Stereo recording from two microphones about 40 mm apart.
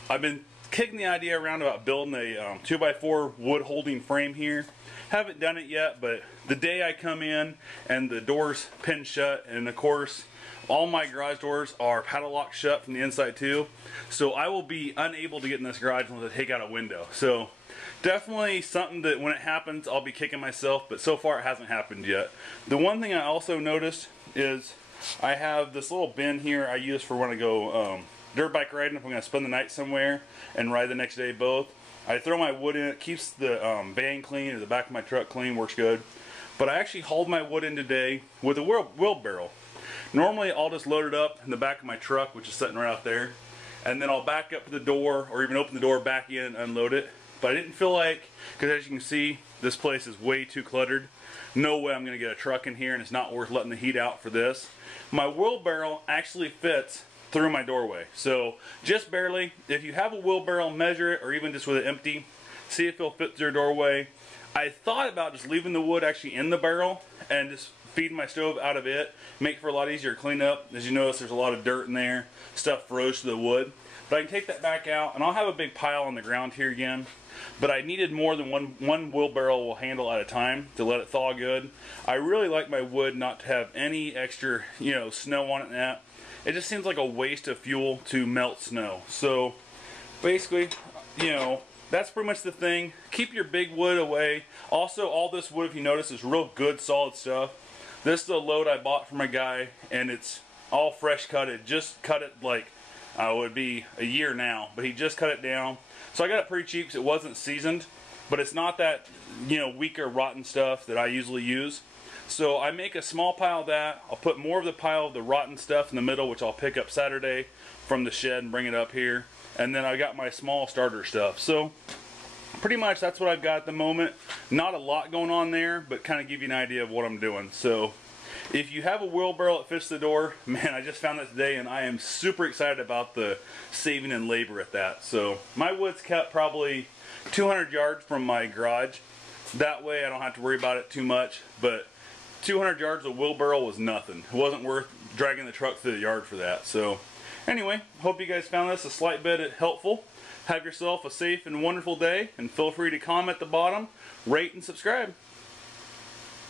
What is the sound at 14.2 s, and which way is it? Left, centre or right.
Speech, centre.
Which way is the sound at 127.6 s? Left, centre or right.
Right.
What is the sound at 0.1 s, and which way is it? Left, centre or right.
Speech, centre.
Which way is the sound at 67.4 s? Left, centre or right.
Centre.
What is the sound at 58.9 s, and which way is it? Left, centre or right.
Speech, centre.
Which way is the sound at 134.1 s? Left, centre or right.
Centre.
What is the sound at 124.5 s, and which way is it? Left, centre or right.
Speech, centre.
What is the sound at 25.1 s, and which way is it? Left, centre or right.
Speech, centre.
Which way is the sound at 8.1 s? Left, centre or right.
Centre.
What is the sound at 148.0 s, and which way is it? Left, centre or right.
Speech, centre.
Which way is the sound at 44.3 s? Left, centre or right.
Centre.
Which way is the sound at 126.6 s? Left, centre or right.
Centre.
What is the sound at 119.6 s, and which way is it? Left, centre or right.
Speech, centre.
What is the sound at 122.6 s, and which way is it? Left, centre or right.
Speech, right.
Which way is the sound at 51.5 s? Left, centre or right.
Centre.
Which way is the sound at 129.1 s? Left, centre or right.
Right.